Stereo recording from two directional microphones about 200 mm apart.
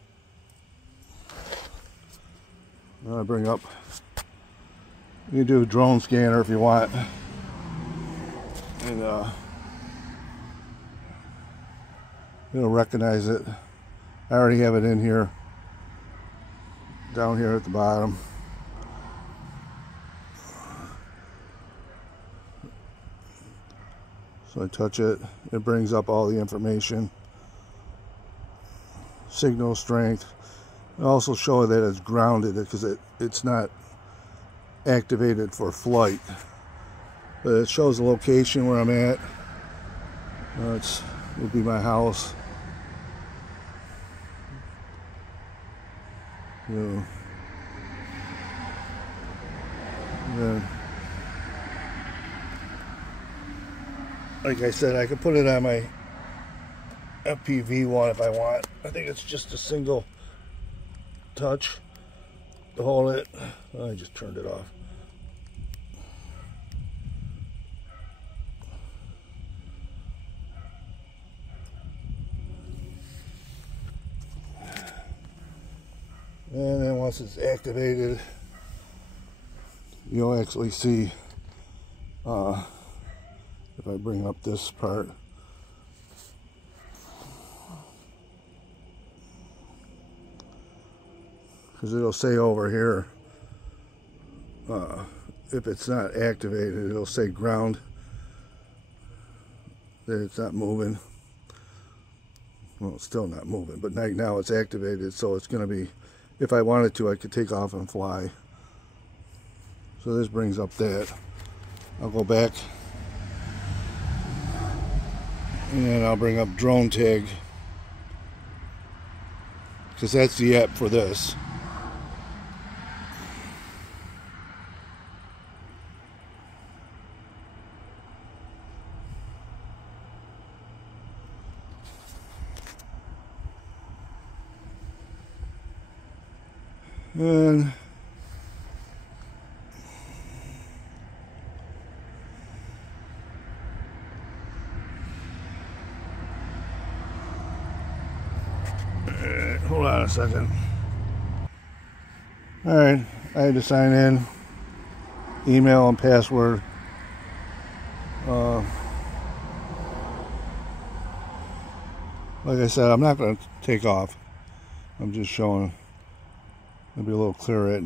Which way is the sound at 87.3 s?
10° left (ahead or behind).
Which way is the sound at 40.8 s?
15° left (ahead or behind).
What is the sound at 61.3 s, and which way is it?
Speech, 10° left (ahead or behind).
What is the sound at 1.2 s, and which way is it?
Music, 20° left (ahead or behind).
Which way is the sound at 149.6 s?
5° right (ahead or behind).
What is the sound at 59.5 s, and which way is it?
Speech, 25° left (ahead or behind).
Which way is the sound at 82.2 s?
20° left (ahead or behind).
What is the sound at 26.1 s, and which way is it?
Speech, 15° left (ahead or behind).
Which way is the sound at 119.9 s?
Centre (ahead or behind).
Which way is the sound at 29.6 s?
15° left (ahead or behind).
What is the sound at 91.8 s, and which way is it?
Speech, 15° left (ahead or behind).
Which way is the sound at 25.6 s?
5° left (ahead or behind).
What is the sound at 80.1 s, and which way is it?
Speech, 20° left (ahead or behind).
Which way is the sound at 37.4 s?
15° left (ahead or behind).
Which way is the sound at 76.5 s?
25° left (ahead or behind).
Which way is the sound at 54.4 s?
5° left (ahead or behind).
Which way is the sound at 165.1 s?
5° left (ahead or behind).